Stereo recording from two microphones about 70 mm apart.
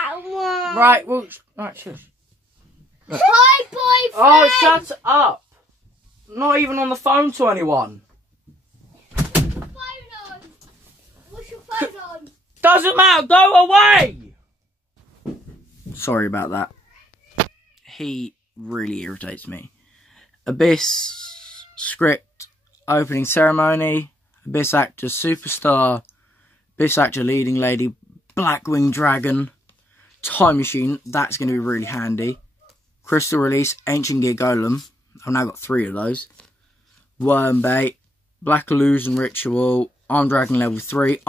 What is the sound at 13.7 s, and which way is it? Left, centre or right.
Speech, centre.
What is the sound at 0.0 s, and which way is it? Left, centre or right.
Baby cry, right.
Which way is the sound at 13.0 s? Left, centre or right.
Centre.